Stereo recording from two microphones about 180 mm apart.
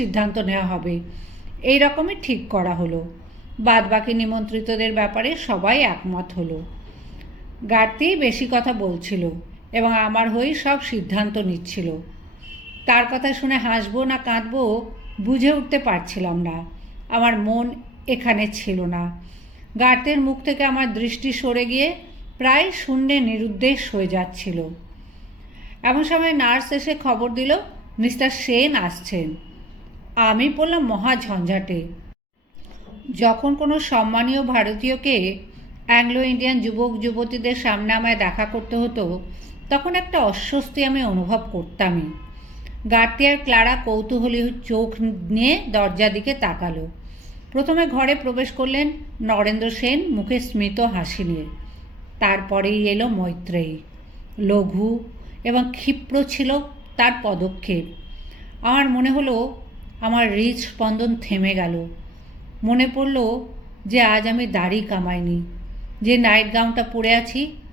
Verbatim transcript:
সিদ্ধান্ত নেওয়া হবে, এই রকমই ঠিক করা হলো। বাদ বাকি নিমন্ত্রিতদের ব্যাপারে সবাই একমত হলো। গার্তি বেশি কথা বলছিল এবং আমার হয়েই সব সিদ্ধান্ত নিচ্ছিল। তার কথা শুনে হাসবো না কাঁদবো বুঝে উঠতে পারছিলাম না। আমার মন এখানে ছিল না। গার্তের মুখ থেকে আমার দৃষ্টি সরে গিয়ে প্রায় শূন্যে নিরুদ্দেশ হয়ে যাচ্ছিল। এমন সময় নার্স এসে খবর দিল মিস্টার সেন আসছেন। আমি পড়লাম মহা ঝঞ্ঝাটে। যখন কোনো সম্মানীয় ভারতীয়কে অ্যাংলো ইন্ডিয়ান যুবক যুবতীদের সামনে আমায় দেখা করতে হতো তখন একটা অস্বস্তি আমি অনুভব করতামই। গার্তি আর ক্লারা কৌতূহলী চোখ নিয়ে দরজার দিকে তাকালো। প্রথমে ঘরে প্রবেশ করলেন নরেন্দ্র সেন মুখে স্মিত হাসি নিয়ে। তারপরেই এলো মৈত্রেয়ী। লঘু এবং ক্ষিপ্র ছিল তার পদক্ষেপ। আমার মনে হলো আমার হৃদস্পন্দন থেমে গেল। মনে পড়ল যে আজ আমি দাড়ি কামাইনি, যে নাইট গাউনটা পরে আছি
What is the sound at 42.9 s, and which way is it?
A woman's voice, 50° right (ahead or behind).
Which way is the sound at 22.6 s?
45° right (ahead or behind).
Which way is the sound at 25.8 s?
45° right (ahead or behind).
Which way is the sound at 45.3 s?
45° right (ahead or behind).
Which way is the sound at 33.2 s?
45° right (ahead or behind).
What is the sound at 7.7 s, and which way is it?
A woman's voice, 45° right (ahead or behind).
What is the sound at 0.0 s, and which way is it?
A woman's voice, 40° right (ahead or behind).